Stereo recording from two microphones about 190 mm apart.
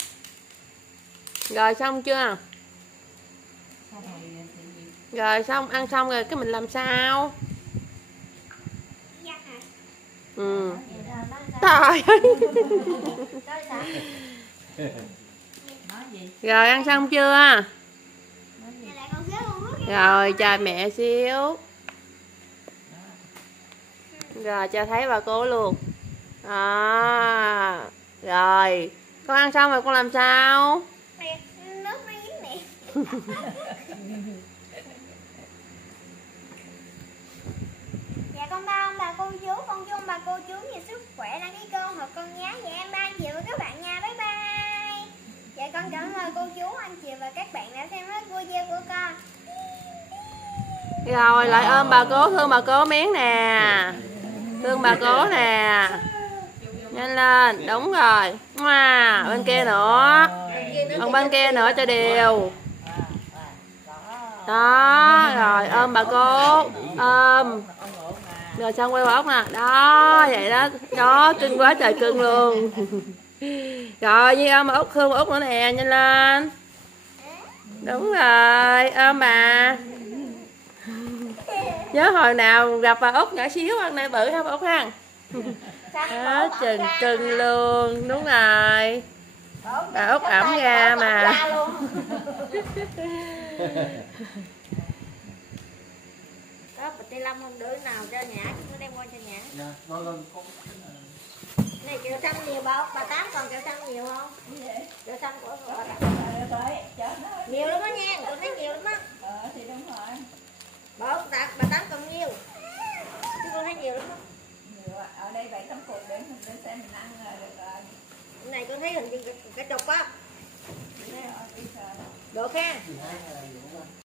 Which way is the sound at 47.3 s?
10° left (ahead or behind).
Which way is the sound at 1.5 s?
5° left (ahead or behind).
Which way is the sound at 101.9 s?
40° left (ahead or behind).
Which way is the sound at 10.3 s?
5° left (ahead or behind).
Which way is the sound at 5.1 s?
5° left (ahead or behind).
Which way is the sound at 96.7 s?
45° left (ahead or behind).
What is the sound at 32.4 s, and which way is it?
Children playing, 5° left (ahead or behind).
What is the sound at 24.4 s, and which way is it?
Speech, 5° left (ahead or behind).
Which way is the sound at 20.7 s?
5° right (ahead or behind).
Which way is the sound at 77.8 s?
Centre (ahead or behind).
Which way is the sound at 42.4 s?
10° left (ahead or behind).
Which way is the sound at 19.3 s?
Centre (ahead or behind).